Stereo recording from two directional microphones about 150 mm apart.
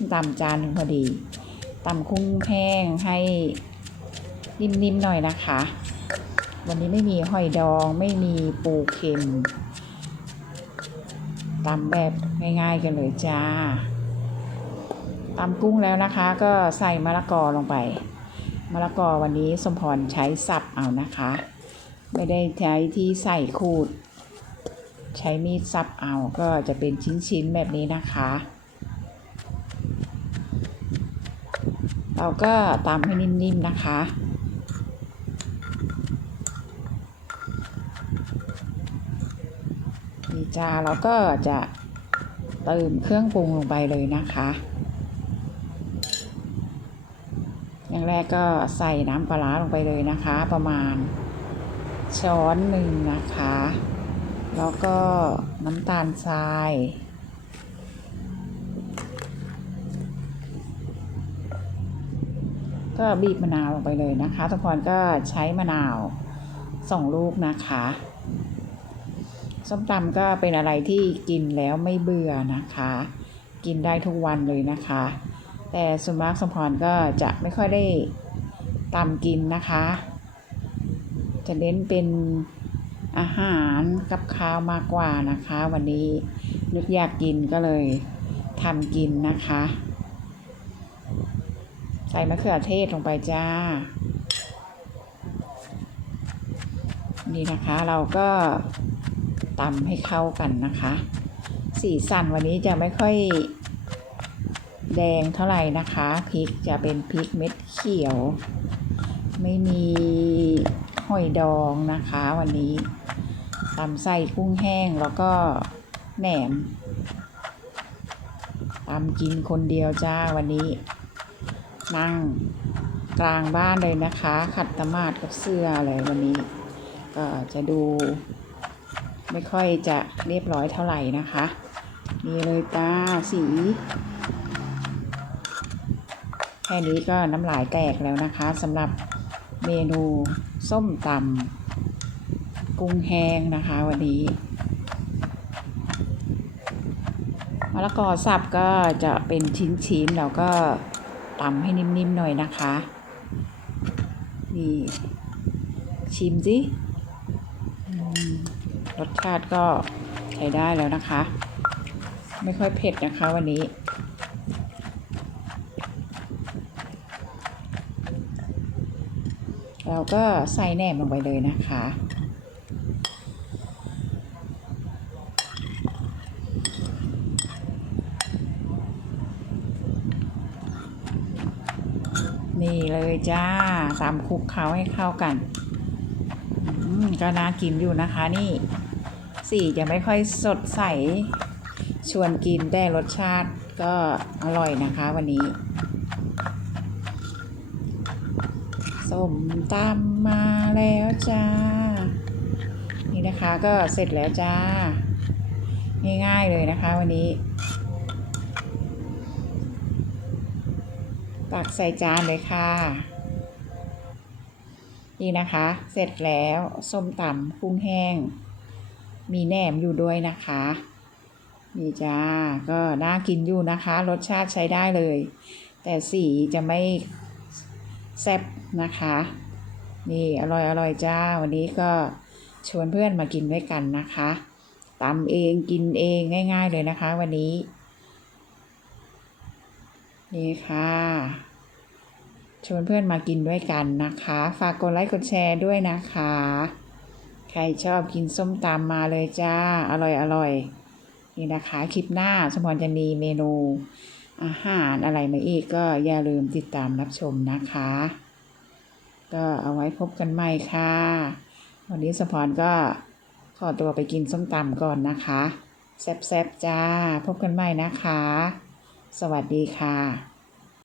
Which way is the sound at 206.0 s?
35° left (ahead or behind).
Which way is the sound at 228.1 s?
35° left (ahead or behind).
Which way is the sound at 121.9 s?
35° left (ahead or behind).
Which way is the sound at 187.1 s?
35° left (ahead or behind).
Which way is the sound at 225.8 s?
35° left (ahead or behind).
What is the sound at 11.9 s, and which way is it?
A woman's voice, 30° left (ahead or behind).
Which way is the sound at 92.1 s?
30° left (ahead or behind).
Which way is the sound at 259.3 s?
35° left (ahead or behind).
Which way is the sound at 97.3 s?
30° left (ahead or behind).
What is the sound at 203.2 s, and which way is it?
Speech, 35° left (ahead or behind).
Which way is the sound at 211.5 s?
35° left (ahead or behind).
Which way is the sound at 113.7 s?
30° left (ahead or behind).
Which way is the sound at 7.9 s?
30° left (ahead or behind).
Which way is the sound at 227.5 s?
35° left (ahead or behind).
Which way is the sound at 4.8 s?
30° left (ahead or behind).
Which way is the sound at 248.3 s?
35° left (ahead or behind).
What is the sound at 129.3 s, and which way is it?
Speech, 30° left (ahead or behind).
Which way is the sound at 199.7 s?
35° left (ahead or behind).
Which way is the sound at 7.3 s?
30° left (ahead or behind).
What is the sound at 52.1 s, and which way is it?
A woman's voice, 30° left (ahead or behind).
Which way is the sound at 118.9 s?
30° left (ahead or behind).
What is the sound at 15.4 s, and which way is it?
A woman's voice, 30° left (ahead or behind).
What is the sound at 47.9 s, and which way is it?
A woman's voice, 30° left (ahead or behind).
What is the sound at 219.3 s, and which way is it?
Speech, 35° left (ahead or behind).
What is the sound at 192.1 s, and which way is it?
Speech, 30° left (ahead or behind).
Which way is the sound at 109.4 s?
30° left (ahead or behind).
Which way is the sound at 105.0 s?
30° left (ahead or behind).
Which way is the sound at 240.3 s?
35° left (ahead or behind).